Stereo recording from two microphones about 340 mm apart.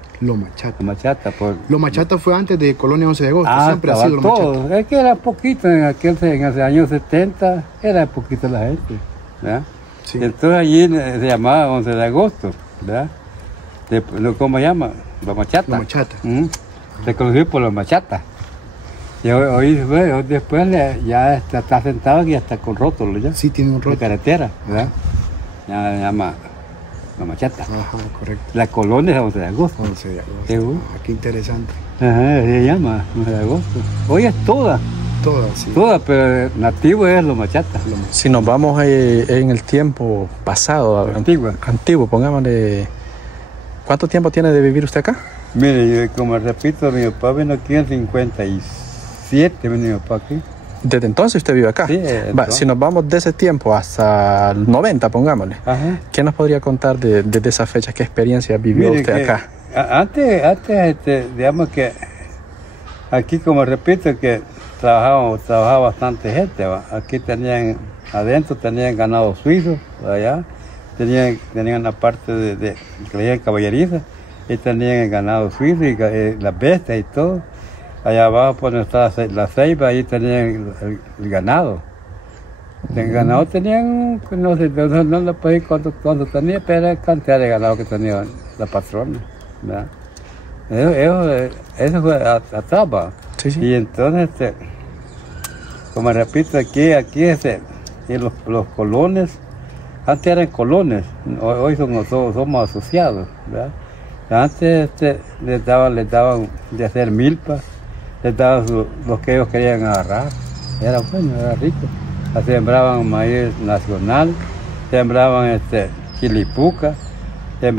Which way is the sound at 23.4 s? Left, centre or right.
Right.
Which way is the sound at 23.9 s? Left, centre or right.
Centre.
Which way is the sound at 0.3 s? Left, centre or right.
Right.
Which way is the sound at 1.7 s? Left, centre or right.
Right.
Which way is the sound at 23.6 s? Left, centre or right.
Right.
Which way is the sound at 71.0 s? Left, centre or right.
Centre.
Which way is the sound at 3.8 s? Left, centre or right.
Right.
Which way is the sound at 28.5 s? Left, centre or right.
Centre.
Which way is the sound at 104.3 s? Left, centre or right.
Centre.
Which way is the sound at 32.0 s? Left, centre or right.
Centre.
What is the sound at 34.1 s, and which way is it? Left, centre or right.
Speech, centre.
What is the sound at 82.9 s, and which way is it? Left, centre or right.
A man's voice, centre.